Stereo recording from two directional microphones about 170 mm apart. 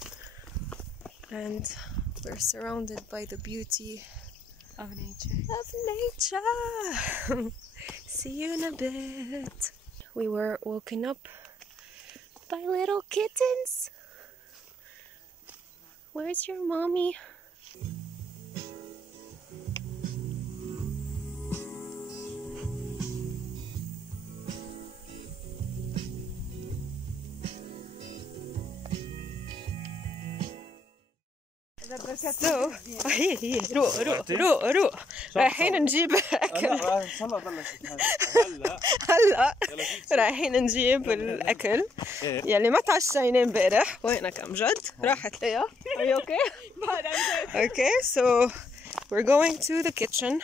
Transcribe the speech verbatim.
and we're surrounded by the beauty of nature. Of nature. See you in a bit. We were woken up by little kittens. Where's your mommy? So, هي هي روق روق روق روق رايحين نجيب أكل. هلا هلا رايحين نجيب الأكل يلي ما تعشينا امبارح. وينك أمجد؟ راحت ليا. Are you okay? Okay, so we're going to the kitchen.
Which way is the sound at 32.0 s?
20° left (ahead or behind).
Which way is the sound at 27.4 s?
40° right (ahead or behind).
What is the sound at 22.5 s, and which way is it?
Music, centre (ahead or behind).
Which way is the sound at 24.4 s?
40° right (ahead or behind).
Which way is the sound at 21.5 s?
10° left (ahead or behind).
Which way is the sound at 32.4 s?
Centre (ahead or behind).